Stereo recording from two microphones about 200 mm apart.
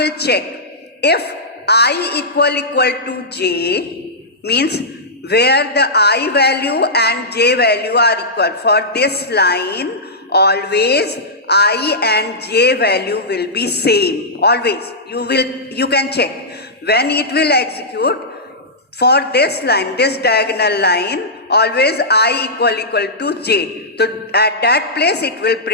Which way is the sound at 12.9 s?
55° left (ahead or behind).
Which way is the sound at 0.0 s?
55° left (ahead or behind).